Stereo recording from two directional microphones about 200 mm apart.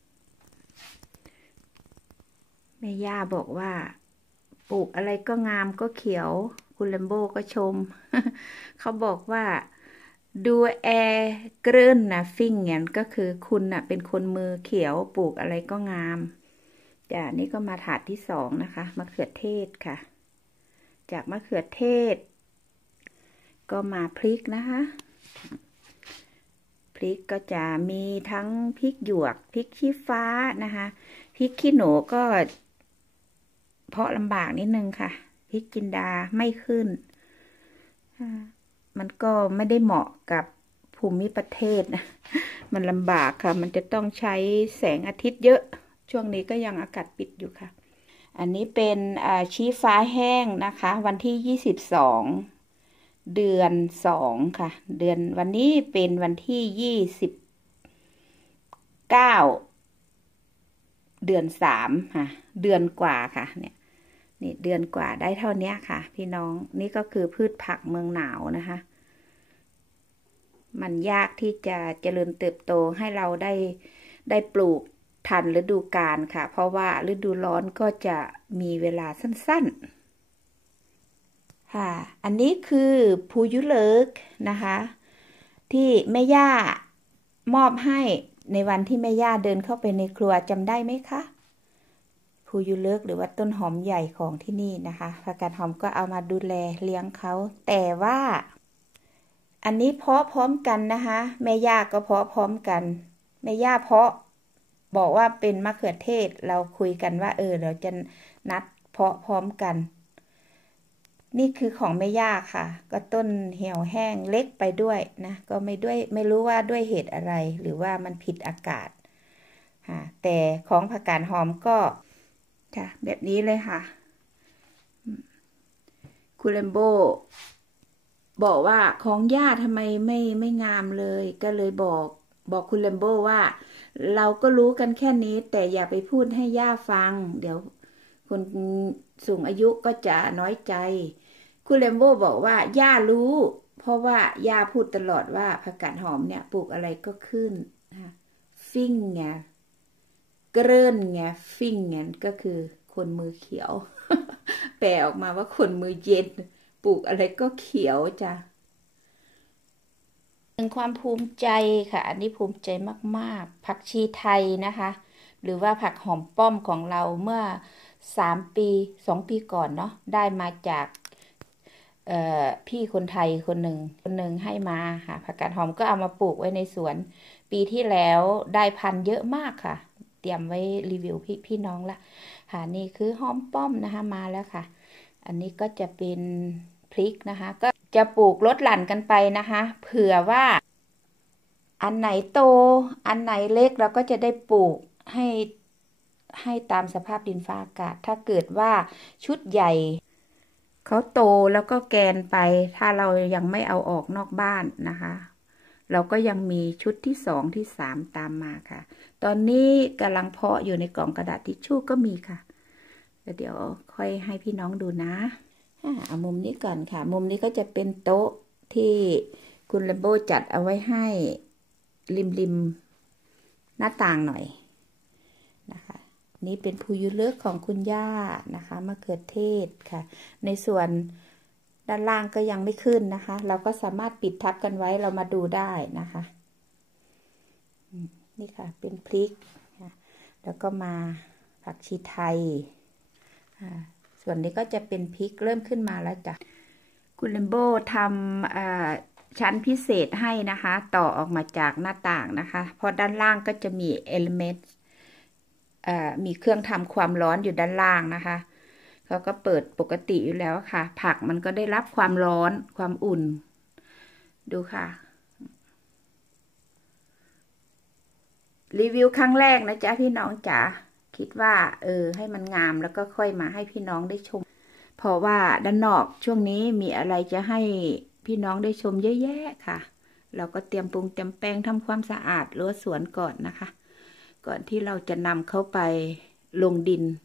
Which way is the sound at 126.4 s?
20° right (ahead or behind).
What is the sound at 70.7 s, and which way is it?
Speech, 5° right (ahead or behind).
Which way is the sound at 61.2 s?
5° right (ahead or behind).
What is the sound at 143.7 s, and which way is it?
Speech, 40° right (ahead or behind).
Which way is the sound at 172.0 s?
Centre (ahead or behind).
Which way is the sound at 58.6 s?
5° right (ahead or behind).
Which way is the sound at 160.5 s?
Centre (ahead or behind).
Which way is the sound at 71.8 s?
10° right (ahead or behind).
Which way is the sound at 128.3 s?
25° right (ahead or behind).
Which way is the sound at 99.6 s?
10° right (ahead or behind).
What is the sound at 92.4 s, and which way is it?
A woman's voice, 10° right (ahead or behind).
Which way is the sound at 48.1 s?
Centre (ahead or behind).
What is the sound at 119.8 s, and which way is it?
Speech, 5° right (ahead or behind).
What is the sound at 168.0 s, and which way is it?
A woman's voice, centre (ahead or behind).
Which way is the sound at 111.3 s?
10° right (ahead or behind).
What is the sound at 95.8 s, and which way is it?
A woman's voice, 5° right (ahead or behind).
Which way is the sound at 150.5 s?
35° right (ahead or behind).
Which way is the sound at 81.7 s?
5° right (ahead or behind).